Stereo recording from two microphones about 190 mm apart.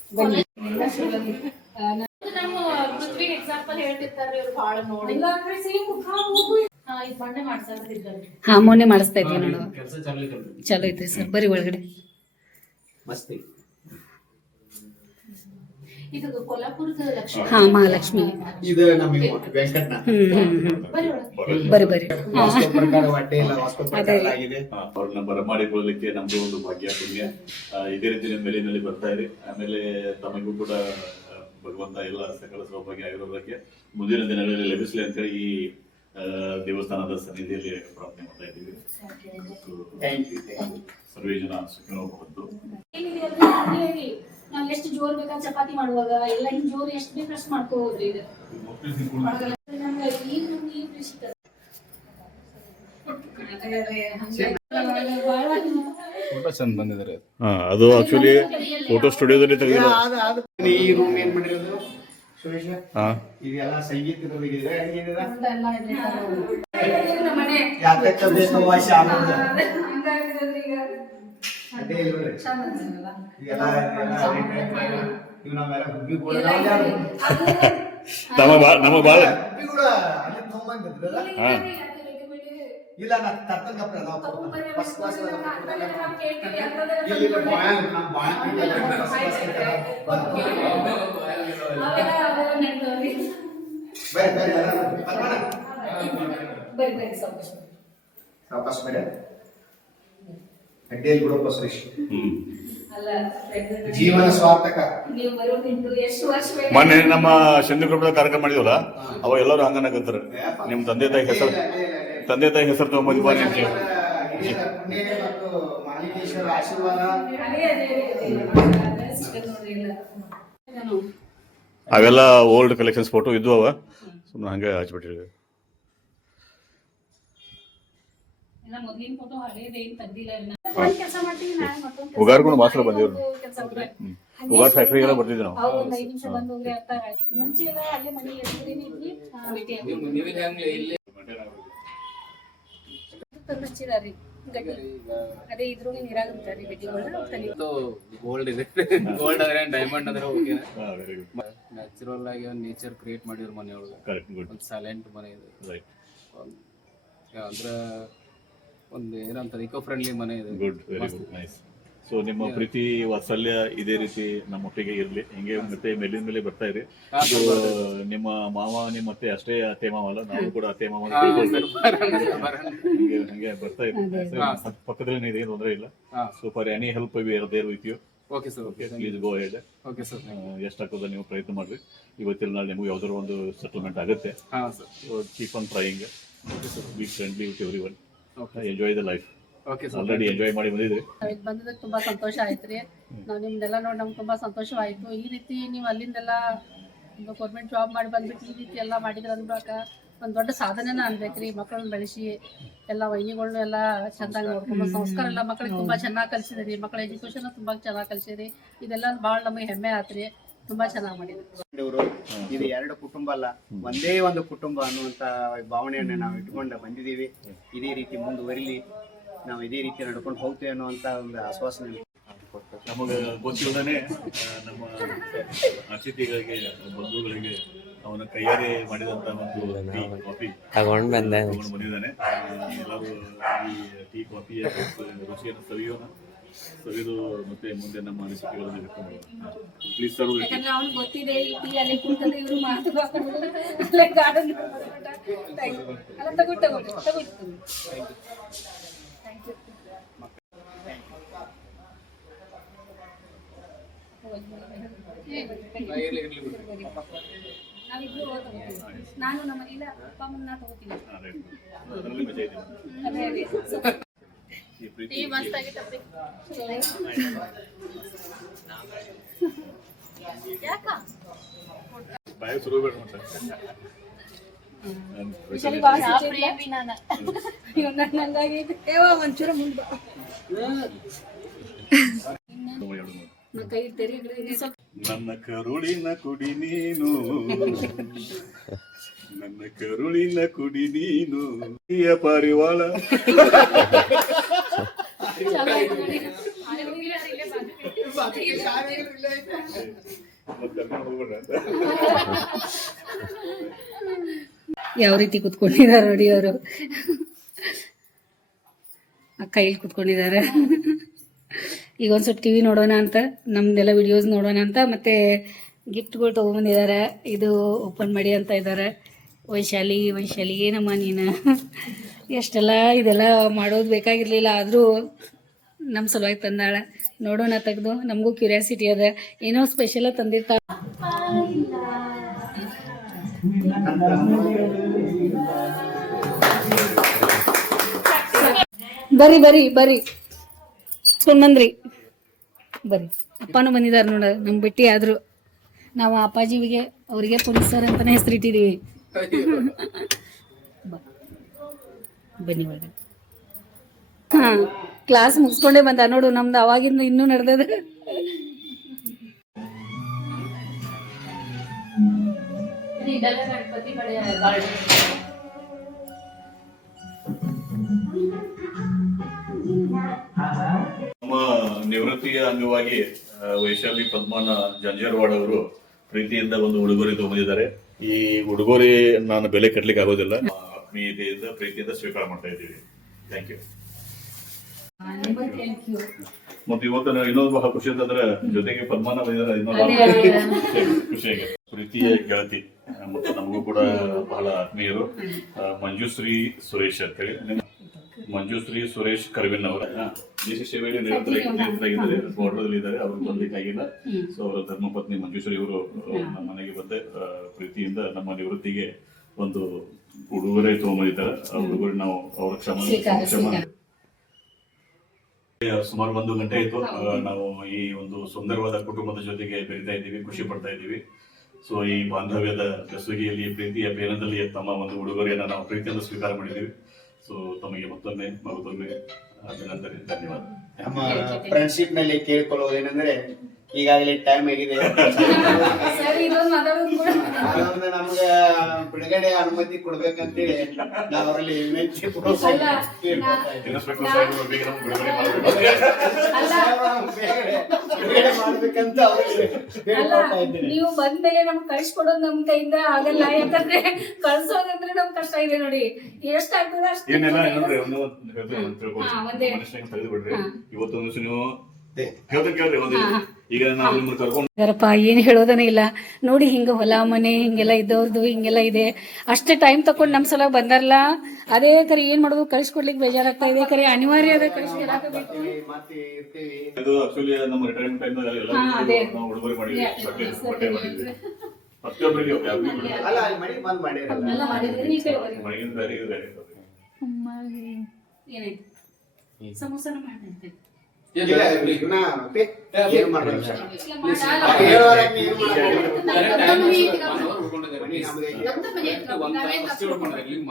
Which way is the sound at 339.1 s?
25° right (ahead or behind).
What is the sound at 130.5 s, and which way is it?
A woman's voice, centre (ahead or behind).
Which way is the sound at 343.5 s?
45° right (ahead or behind).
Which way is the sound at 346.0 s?
40° right (ahead or behind).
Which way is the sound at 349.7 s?
30° right (ahead or behind).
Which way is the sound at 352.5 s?
20° right (ahead or behind).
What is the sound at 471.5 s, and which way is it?
A woman's voice, 25° right (ahead or behind).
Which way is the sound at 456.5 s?
20° right (ahead or behind).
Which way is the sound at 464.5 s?
5° right (ahead or behind).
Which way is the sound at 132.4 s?
10° right (ahead or behind).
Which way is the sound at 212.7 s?
10° left (ahead or behind).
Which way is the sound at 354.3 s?
15° right (ahead or behind).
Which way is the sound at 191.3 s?
Centre (ahead or behind).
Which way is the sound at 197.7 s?
5° right (ahead or behind).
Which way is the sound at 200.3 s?
Centre (ahead or behind).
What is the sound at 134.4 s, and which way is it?
Speech, 15° right (ahead or behind).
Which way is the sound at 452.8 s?
Centre (ahead or behind).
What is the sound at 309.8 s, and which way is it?
A woman's voice, 10° right (ahead or behind).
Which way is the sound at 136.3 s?
5° left (ahead or behind).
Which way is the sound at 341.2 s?
40° right (ahead or behind).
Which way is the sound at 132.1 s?
Centre (ahead or behind).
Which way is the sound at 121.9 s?
5° left (ahead or behind).